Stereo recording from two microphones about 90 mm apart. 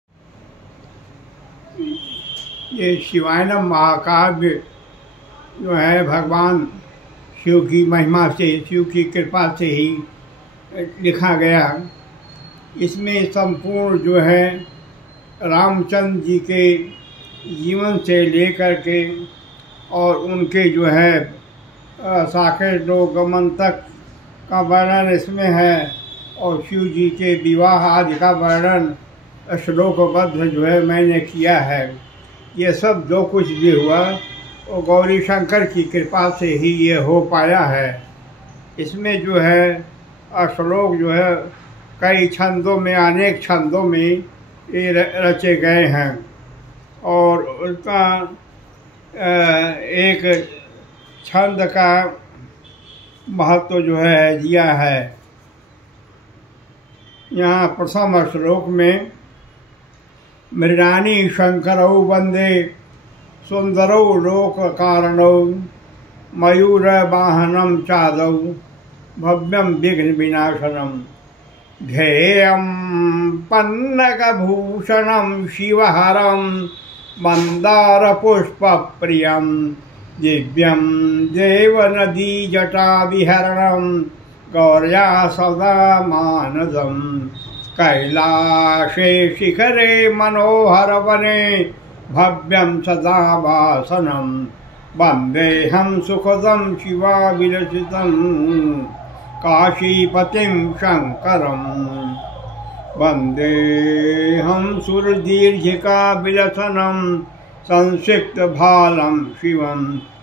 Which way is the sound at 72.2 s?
35° left (ahead or behind).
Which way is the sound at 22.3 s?
35° left (ahead or behind).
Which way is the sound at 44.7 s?
35° left (ahead or behind).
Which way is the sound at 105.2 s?
45° left (ahead or behind).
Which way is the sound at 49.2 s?
35° left (ahead or behind).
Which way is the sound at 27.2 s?
50° left (ahead or behind).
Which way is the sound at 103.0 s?
40° left (ahead or behind).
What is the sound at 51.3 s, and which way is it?
Speech, 40° left (ahead or behind).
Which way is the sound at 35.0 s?
35° left (ahead or behind).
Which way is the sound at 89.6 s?
45° left (ahead or behind).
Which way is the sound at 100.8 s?
45° left (ahead or behind).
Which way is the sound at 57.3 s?
50° left (ahead or behind).